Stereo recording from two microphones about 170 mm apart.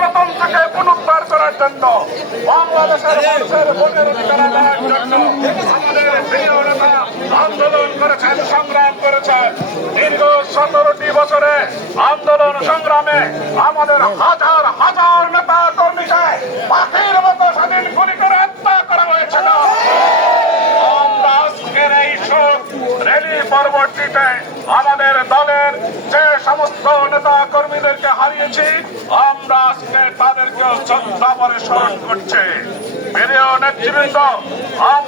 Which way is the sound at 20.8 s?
35° left (ahead or behind).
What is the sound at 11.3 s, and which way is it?
A man's voice, centre (ahead or behind).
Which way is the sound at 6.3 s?
75° right (ahead or behind).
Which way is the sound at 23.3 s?
15° left (ahead or behind).